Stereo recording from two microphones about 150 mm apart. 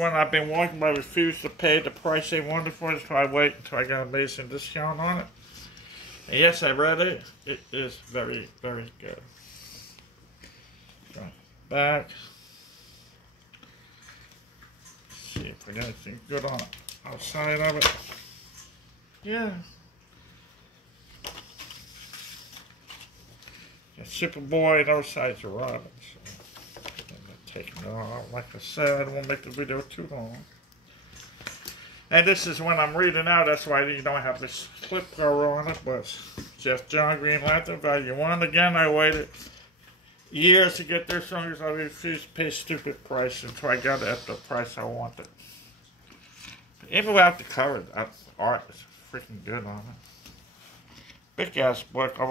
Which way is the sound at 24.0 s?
45° left (ahead or behind).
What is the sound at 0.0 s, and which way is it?
Speech, 5° left (ahead or behind).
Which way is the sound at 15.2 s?
30° left (ahead or behind).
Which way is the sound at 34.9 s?
35° left (ahead or behind).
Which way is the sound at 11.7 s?
35° left (ahead or behind).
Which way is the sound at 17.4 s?
50° left (ahead or behind).